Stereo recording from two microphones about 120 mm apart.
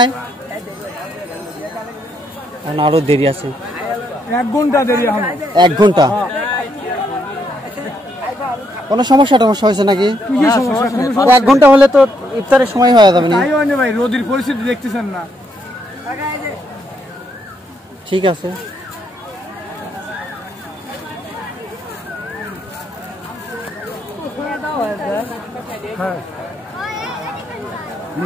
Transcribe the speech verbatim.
আরো দেরি আছে, এক ঘন্টা দেরি হবে। এক ঘন্টা? কোনো সমস্যা টমস্যা হয়েছে নাকি? এক ঘন্টা হলে তো ইফতারের সময় হয়ে যাবে না ভাই, রোদের পরিস্থিতি দেখতেছেন না। ঠিক আছে, হ্যাঁ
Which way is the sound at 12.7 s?
35° right (ahead or behind).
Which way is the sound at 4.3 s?
25° left (ahead or behind).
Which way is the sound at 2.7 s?
50° right (ahead or behind).